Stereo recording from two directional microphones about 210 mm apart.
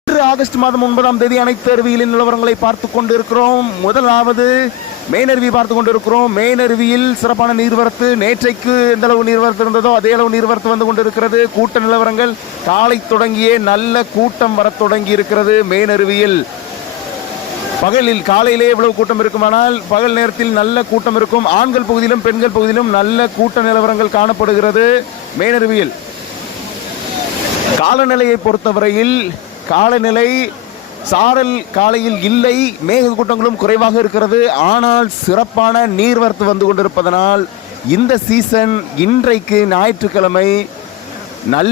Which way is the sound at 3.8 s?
30° left (ahead or behind).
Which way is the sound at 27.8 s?
30° left (ahead or behind).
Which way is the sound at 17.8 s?
35° left (ahead or behind).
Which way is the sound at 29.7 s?
35° left (ahead or behind).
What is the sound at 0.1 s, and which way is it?
Speech, 30° left (ahead or behind).